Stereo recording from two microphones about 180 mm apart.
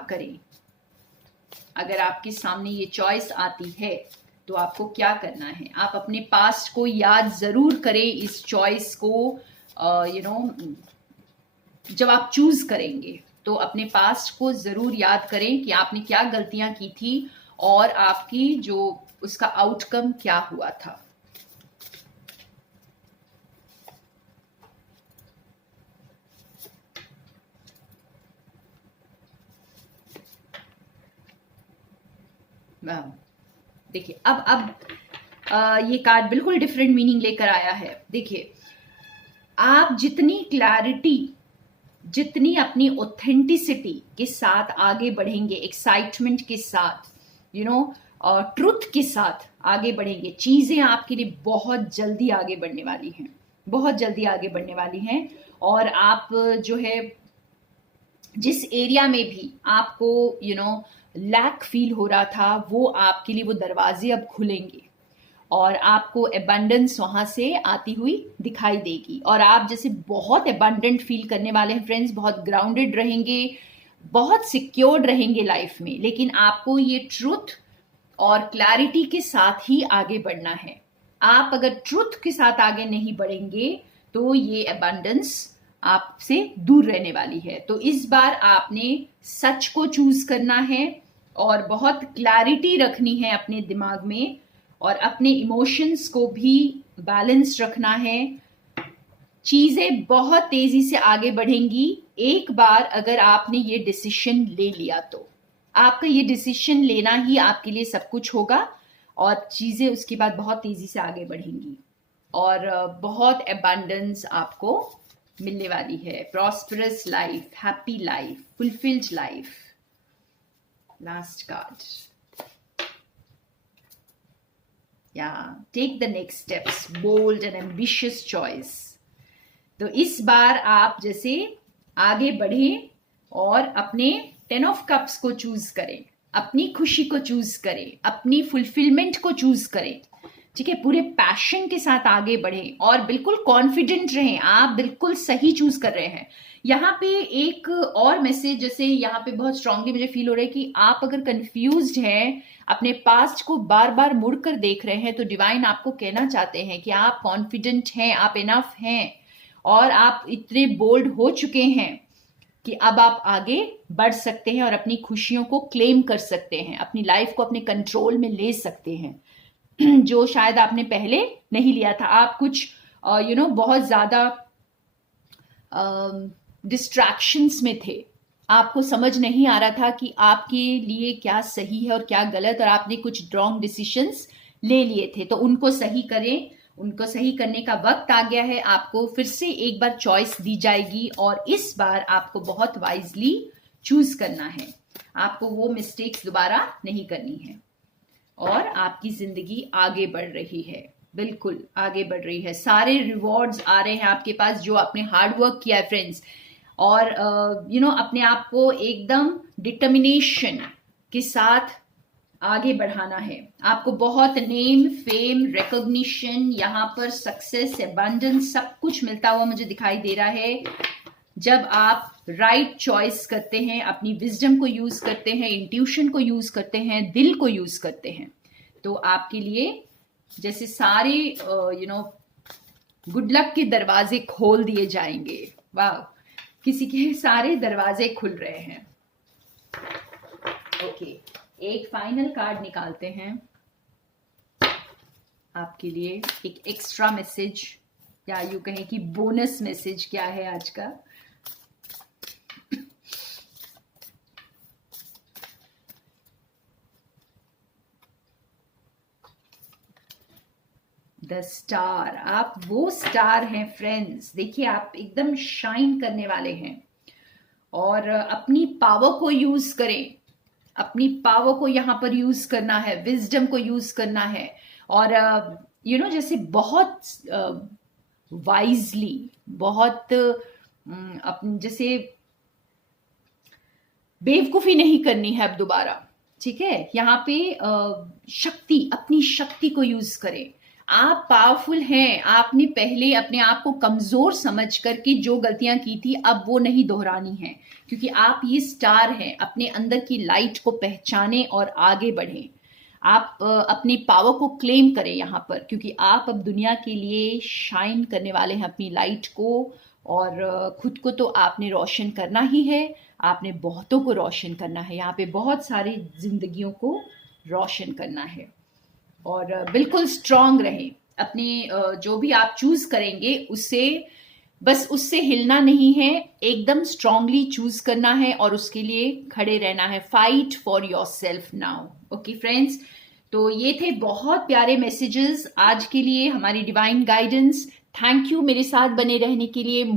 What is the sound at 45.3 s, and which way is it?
Speech, 45° right (ahead or behind).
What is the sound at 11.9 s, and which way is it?
A woman's voice, 60° right (ahead or behind).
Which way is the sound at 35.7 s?
50° right (ahead or behind).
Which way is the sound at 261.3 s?
55° right (ahead or behind).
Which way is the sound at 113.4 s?
45° right (ahead or behind).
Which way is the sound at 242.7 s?
55° right (ahead or behind).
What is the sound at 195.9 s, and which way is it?
A woman's voice, 60° right (ahead or behind).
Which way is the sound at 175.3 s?
50° right (ahead or behind).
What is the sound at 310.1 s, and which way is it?
A woman's voice, 50° right (ahead or behind).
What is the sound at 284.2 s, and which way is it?
A woman's voice, 40° right (ahead or behind).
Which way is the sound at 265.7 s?
50° right (ahead or behind).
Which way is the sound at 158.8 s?
45° right (ahead or behind).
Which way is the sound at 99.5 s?
50° right (ahead or behind).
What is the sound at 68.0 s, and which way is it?
A woman's voice, 40° right (ahead or behind).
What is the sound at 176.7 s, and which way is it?
A woman's voice, 50° right (ahead or behind).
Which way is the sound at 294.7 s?
55° right (ahead or behind).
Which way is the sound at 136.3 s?
50° right (ahead or behind).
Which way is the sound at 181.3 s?
40° right (ahead or behind).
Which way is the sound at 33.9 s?
50° right (ahead or behind).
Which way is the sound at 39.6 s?
55° right (ahead or behind).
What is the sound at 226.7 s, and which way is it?
A woman's voice, 50° right (ahead or behind).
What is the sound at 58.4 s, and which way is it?
Speech, 45° right (ahead or behind).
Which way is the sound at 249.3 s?
55° right (ahead or behind).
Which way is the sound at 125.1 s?
55° right (ahead or behind).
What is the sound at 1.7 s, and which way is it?
A woman's voice, 55° right (ahead or behind).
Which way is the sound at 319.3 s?
45° right (ahead or behind).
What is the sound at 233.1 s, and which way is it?
Speech, 60° right (ahead or behind).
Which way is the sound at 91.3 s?
60° right (ahead or behind).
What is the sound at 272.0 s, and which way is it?
A woman's voice, 55° right (ahead or behind).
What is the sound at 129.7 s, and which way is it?
Speech, 50° right (ahead or behind).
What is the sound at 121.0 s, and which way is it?
Speech, 60° right (ahead or behind).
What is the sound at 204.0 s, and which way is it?
A woman's voice, 55° right (ahead or behind).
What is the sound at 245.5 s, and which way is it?
A woman's voice, 55° right (ahead or behind).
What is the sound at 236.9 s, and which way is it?
Speech, 55° right (ahead or behind).